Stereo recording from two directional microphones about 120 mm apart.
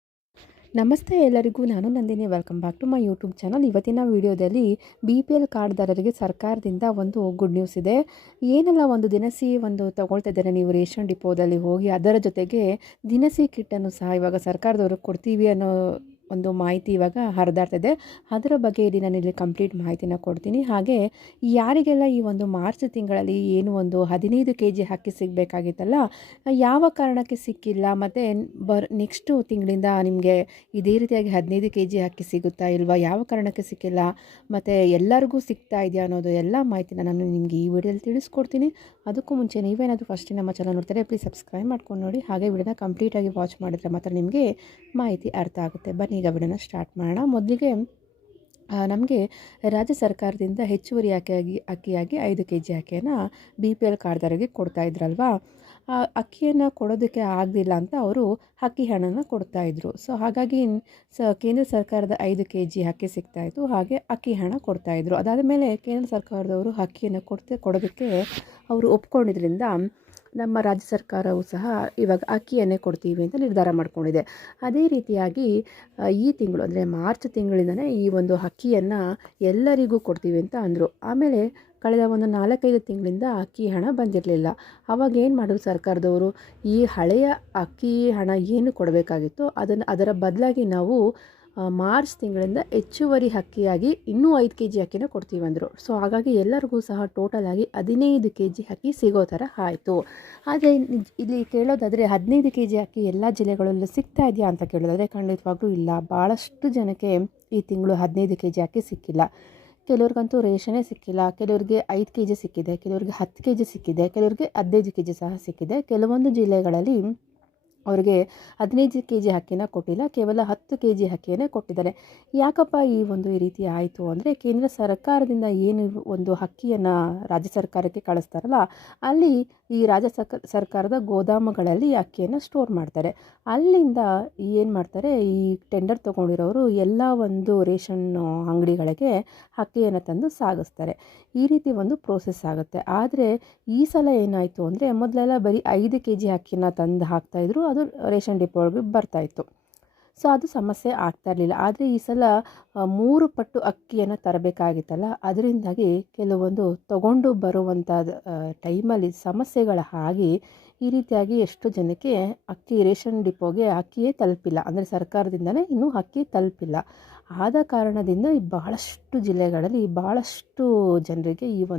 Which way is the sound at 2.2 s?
45° left (ahead or behind).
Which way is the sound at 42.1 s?
45° left (ahead or behind).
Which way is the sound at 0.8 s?
85° left.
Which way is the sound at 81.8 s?
40° left (ahead or behind).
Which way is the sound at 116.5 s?
30° left (ahead or behind).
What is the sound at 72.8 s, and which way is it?
Speech, 50° left (ahead or behind).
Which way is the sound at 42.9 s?
45° left (ahead or behind).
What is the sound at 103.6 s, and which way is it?
A woman's voice, 30° left (ahead or behind).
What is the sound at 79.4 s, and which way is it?
Speech, 65° left (ahead or behind).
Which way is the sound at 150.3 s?
35° left (ahead or behind).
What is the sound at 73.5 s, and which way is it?
Speech, 30° left (ahead or behind).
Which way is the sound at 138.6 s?
35° left (ahead or behind).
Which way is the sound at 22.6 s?
55° left (ahead or behind).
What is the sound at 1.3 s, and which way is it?
Speech, 55° left (ahead or behind).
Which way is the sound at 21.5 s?
50° left (ahead or behind).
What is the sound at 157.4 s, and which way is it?
Speech, 30° left (ahead or behind).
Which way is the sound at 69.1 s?
15° left (ahead or behind).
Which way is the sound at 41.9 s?
35° left (ahead or behind).